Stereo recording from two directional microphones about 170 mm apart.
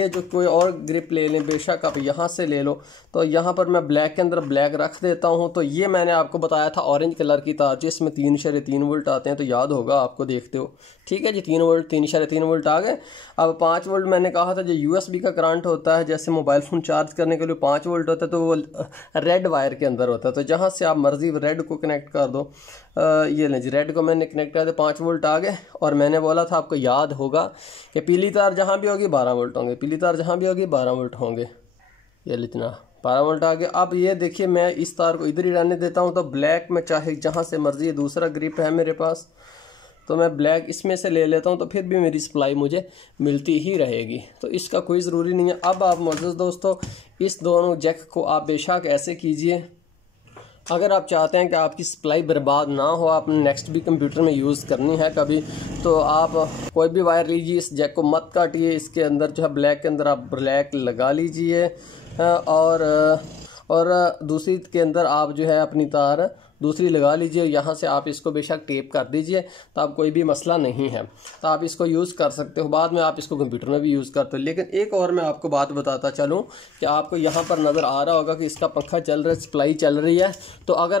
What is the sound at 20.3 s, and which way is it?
Speech, 25° left (ahead or behind).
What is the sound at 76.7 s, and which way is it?
Speech, 35° left (ahead or behind).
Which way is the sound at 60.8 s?
20° left (ahead or behind).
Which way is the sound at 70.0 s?
45° left (ahead or behind).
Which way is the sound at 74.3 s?
5° left (ahead or behind).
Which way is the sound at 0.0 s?
35° left (ahead or behind).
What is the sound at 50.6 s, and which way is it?
Speech, 35° left (ahead or behind).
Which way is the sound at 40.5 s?
35° left (ahead or behind).